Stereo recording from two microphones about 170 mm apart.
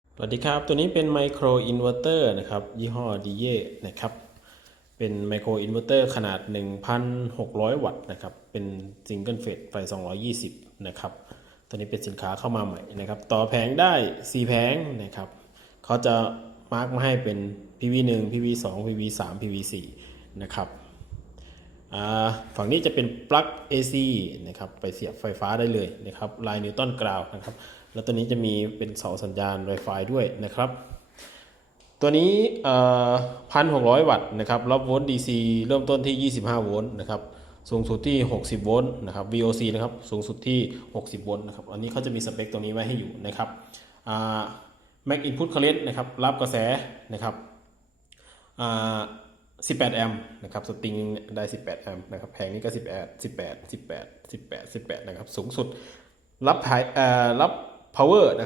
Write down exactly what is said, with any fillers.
สวัสดีครับตัวนี้เป็นไมโครอินเวอร์เตอร์นะครับยี่ห้อดีเย่นะครับเป็นไมโครอินเวอร์เตอร์ขนาด หนึ่งพันหกร้อย วัตต์นะครับเป็นซิงเกิลเฟสไฟสองร้อยยี่สิบนะครับตัวนี้เป็นสินค้าเข้ามาใหม่นะครับต่อแผงได้สี่แผงนะครับเขาจะมาร์กมาให้เป็น พี วี หนึ่ง พี วี สอง พี วี สาม พี วี สี่ นะครับฝั่งนี้จะเป็นปลั๊ก เอ ซี นะครับไปเสียบไฟฟ้าได้เลยนะครับลายนิวตันกราวนะครับแล้วตัวนี้จะมีเป็นเสาสัญญาณ Wi-Fi ด้วยนะครับตัวนี้ หนึ่งพันหกร้อย วัตต์นะครับรับโวลต์ ดี ซี เริ่มต้นที่ยี่สิบห้าโวลต์นะครับสูงสุดที่หกสิบโวลต์นะครับ วี โอ ซี นะครับสูงสุดที่หกสิบโวลต์นะครับอันนี้เขาจะมีสเปคตัวนี้ไว้ให้อยู่นะครับMax Input Current นะครับรับกระแสนะครับสิบแปดแอมป์นะครับสตริงได้สิบแปดแอมป์นะครับแผงนี้ก็สิบแปด สิบแปด สิบแปด สิบแปด สิบแปดนะครับสูงสุดรับถ่ายเอ่อรับ power นะครับ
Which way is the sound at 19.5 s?
15° right (ahead or behind).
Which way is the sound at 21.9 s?
20° right (ahead or behind).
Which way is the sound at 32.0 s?
10° right (ahead or behind).